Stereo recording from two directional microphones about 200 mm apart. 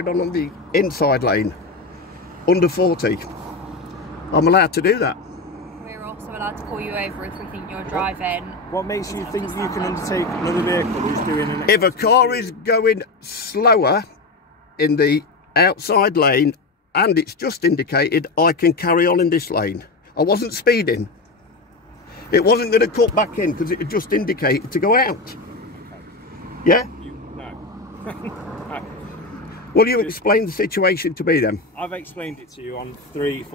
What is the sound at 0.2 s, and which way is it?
Speech, 50° left (ahead or behind).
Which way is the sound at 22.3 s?
50° left (ahead or behind).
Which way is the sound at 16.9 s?
50° left (ahead or behind).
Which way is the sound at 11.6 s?
50° left (ahead or behind).